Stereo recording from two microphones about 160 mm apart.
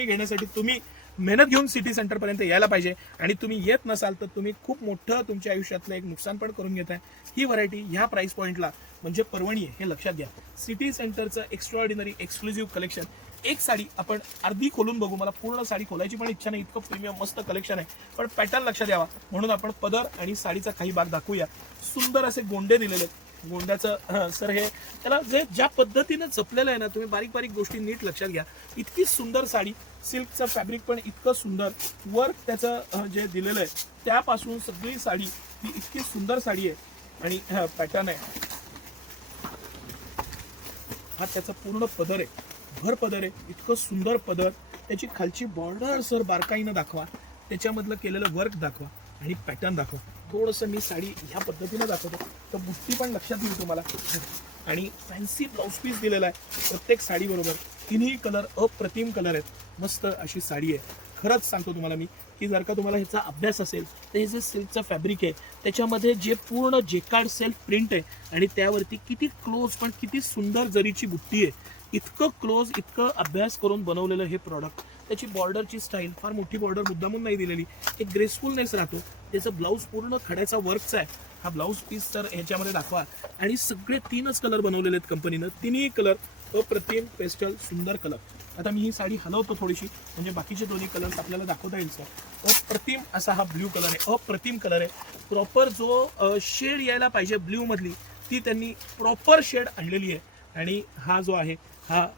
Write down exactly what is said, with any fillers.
घेण्यासाठी तुम्ही मेहनत घेऊन सिटी सेंटर पर्यंत यायला पाहिजे आणि तुम्ही येत नसाल तर तुम्ही खूप मोठं तुमच्या आयुष्यातलं एक नुकसान पण करून घेताय। ही व्हरायटी ह्या प्राइस पॉइंटला म्हणजे परवणी आहे हे लक्षात घ्या। सिटी सेंटरचं एक्स्ट्राऑर्डिनरी एक्सक्लुझिव्ह कलेक्शन। एक साडी आपण अर्धी खोलून बघू, मला पूर्ण साडी खोलायची पण इच्छा नाही, इतकं प्रीमियम मस्त कलेक्शन आहे, पण पॅटर्न लक्षात यावा म्हणून आपण पदर आणि साडीचा काही भाग दाखवूया। सुंदर असे गोंडे दिलेले, गोंड्याचं सर हे त्याला जे ज्या पद्धतीने जपलेलं आहे ना, तुम्ही बारीक बारीक गोष्टी नीट लक्षात घ्या। इतकी सुंदर साडी, सिल्कचं फॅब्रिक पण इतकं सुंदर, वर्क त्याचं जे दिलेलं आहे त्यापासून सगळी साडी ही इतकी सुंदर साडी आहे आणि पॅटर्न आहे। हा त्याचा पूर्ण पदर आहे, भर पदर आहे, इतकं सुंदर पदर, त्याची खालची बॉर्डर सर बारकाईनं दाखवा, त्याच्यामधलं केलेलं वर्क दाखवा आणि पॅटर्न दाखवा। थोडंसं मी साडी ह्या पद्धतीनं दाखवतो तर बुट्टी पण लक्षात येईल तुम्हाला आणि फॅन्सी ब्लाउज पीस दिलेला आहे प्रत्येक साडी बरोबर। तिन्ही कलर अप्रतिम कलर आहेत, मस्त अशी साडी आहे। खरंच सांगतो तुम्हाला मी की जर का तुम्हाला ह्याचा अभ्यास असेल तर हे जे सिल्कचं फॅब्रिक आहे त्याच्यामध्ये जे पूर्ण जेकार्ड सेल्फ प्रिंट आहे आणि त्यावरती किती क्लोज पण किती सुंदर जरीची बुट्टी आहे, इतकं क्लोज इतकं अभ्यास करून बनवलेलं हे प्रॉडक्ट। त्याची बॉर्डरची स्टाईल फार मोठी बॉर्डर मुद्दामून नाही दिलेली, एक ग्रेसफुलनेस राहतो। त्याचं ब्लाऊज पूर्ण खड्याचा वर्कचा आहे, हा ब्लाऊज पीस तर ह्याच्यामध्ये दाखवा आणि सगळे तीनच कलर बनवलेले आहेत कंपनीनं, तिन्ही कलर अप्रतिम पेस्टल सुंदर कलर। आता मी ही साडी हलवतो थोडीशी म्हणजे बाकीचे दोन्ही कलर्स आपल्याला दाखवता येईल सर। अप्रतिम असा हा ब्ल्यू कलर आहे, अप्रतिम कलर आहे, प्रॉपर जो शेड यायला पाहिजे ब्ल्यू मधली ती त्यांनी प्रॉपर शेड आणलेली आहे आणि हा जो आहे हा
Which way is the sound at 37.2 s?
25° left (ahead or behind).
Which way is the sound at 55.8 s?
55° left (ahead or behind).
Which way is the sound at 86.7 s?
70° left (ahead or behind).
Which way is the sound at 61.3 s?
60° left (ahead or behind).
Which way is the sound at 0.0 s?
55° left (ahead or behind).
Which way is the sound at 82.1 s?
50° left (ahead or behind).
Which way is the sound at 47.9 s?
80° left.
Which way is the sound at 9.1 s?
55° left (ahead or behind).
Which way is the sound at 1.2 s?
70° left (ahead or behind).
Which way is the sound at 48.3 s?
65° left (ahead or behind).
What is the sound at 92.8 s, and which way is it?
Speech, 80° left.